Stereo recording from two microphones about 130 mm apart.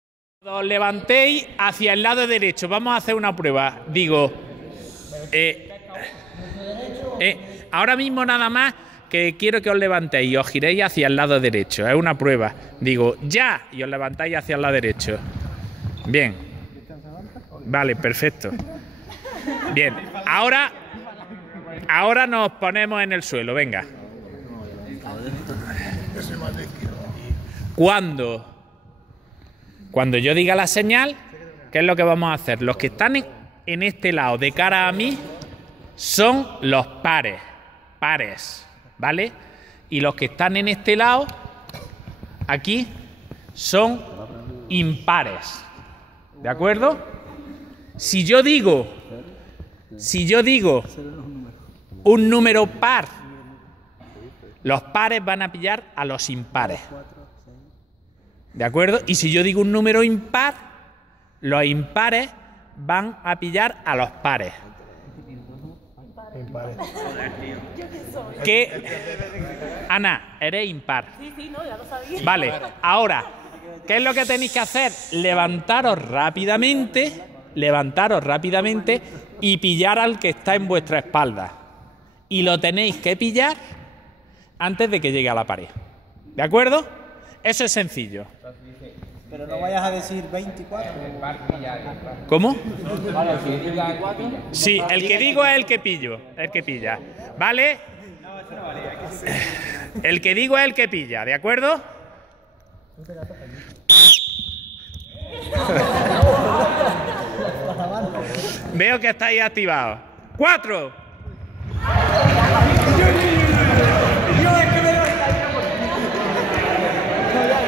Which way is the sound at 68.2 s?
25° left (ahead or behind).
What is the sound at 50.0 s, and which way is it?
A man's voice, 15° left (ahead or behind).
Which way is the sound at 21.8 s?
Centre (ahead or behind).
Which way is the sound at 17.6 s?
15° left (ahead or behind).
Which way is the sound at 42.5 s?
5° left (ahead or behind).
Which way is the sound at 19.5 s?
10° left (ahead or behind).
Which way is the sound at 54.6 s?
20° left (ahead or behind).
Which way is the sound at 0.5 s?
20° left (ahead or behind).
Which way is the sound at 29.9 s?
Centre (ahead or behind).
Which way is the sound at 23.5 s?
5° left (ahead or behind).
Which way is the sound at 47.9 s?
10° left (ahead or behind).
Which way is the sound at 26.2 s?
15° left (ahead or behind).